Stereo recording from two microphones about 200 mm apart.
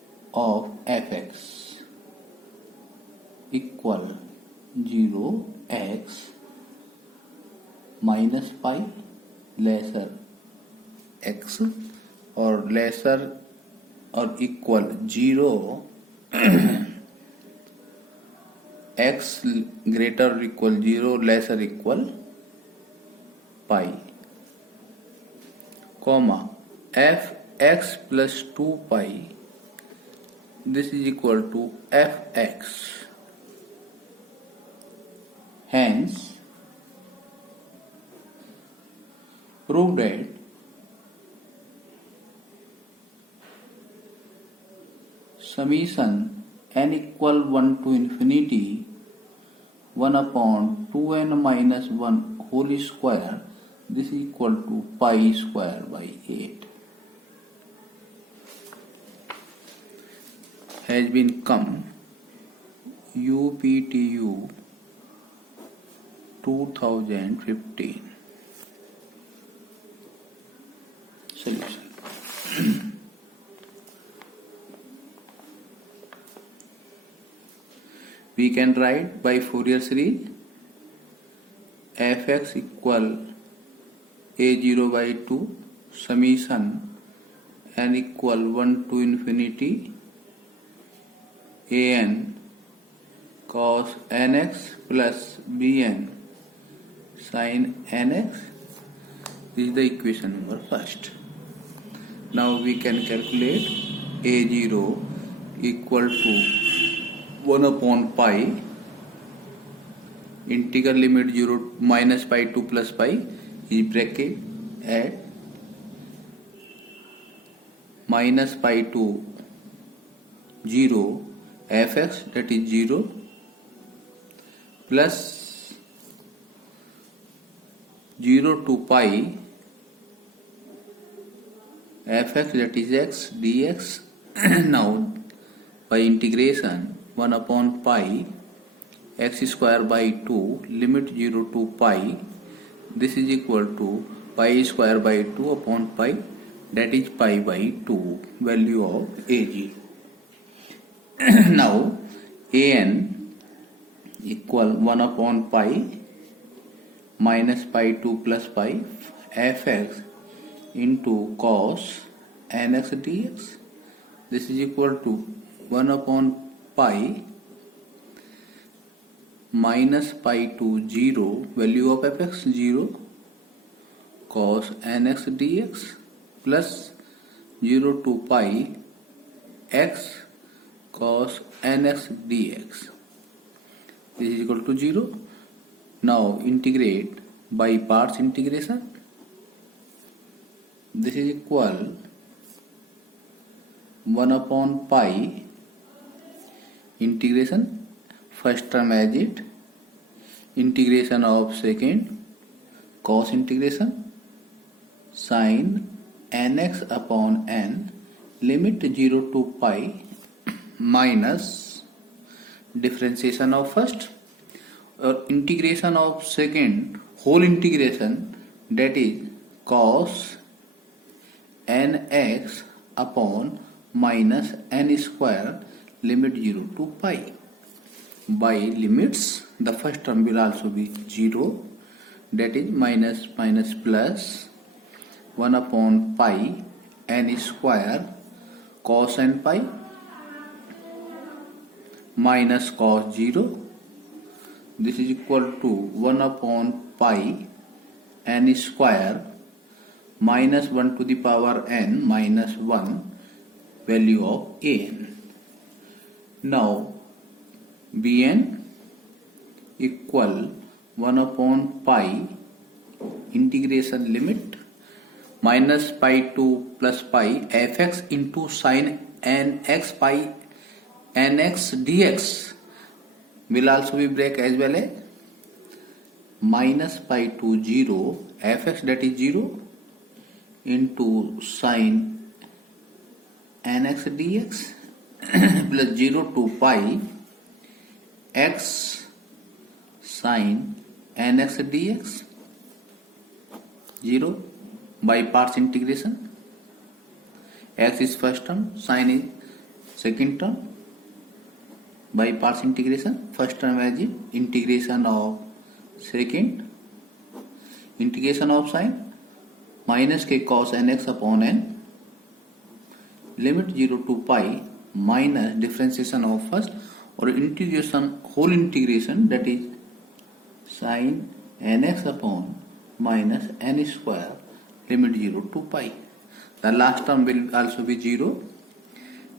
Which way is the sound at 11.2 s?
45° right (ahead or behind).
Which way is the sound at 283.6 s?
45° right (ahead or behind).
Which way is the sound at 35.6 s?
30° right (ahead or behind).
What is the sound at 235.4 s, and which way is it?
A man's voice, 50° right (ahead or behind).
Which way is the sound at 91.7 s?
40° right (ahead or behind).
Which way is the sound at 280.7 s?
45° right (ahead or behind).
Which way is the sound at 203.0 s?
40° right (ahead or behind).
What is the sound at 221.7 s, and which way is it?
Speech, 50° right (ahead or behind).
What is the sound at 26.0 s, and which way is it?
A man's voice, 55° right (ahead or behind).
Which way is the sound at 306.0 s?
45° right (ahead or behind).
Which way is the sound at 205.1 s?
40° right (ahead or behind).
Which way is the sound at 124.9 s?
50° right (ahead or behind).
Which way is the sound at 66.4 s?
55° right (ahead or behind).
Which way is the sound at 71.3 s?
35° right (ahead or behind).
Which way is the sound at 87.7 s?
45° right (ahead or behind).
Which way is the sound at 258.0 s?
50° right (ahead or behind).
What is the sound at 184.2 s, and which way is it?
Speech, 55° right (ahead or behind).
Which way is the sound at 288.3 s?
45° right (ahead or behind).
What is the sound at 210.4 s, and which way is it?
Music, 50° right (ahead or behind).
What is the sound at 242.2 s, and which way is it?
A man's voice, 50° right (ahead or behind).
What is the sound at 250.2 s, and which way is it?
A man's voice, 45° right (ahead or behind).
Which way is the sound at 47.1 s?
30° right (ahead or behind).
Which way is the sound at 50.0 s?
30° right (ahead or behind).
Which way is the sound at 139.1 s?
55° right (ahead or behind).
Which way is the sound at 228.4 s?
55° right (ahead or behind).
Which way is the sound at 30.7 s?
60° right (ahead or behind).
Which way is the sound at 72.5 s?
40° right (ahead or behind).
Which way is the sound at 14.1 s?
35° right (ahead or behind).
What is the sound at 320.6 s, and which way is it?
Speech, 40° right (ahead or behind).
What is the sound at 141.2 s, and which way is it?
Speech, 55° right (ahead or behind).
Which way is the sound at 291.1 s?
45° right (ahead or behind).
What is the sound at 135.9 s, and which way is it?
Speech, 55° right (ahead or behind).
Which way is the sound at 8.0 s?
30° right (ahead or behind).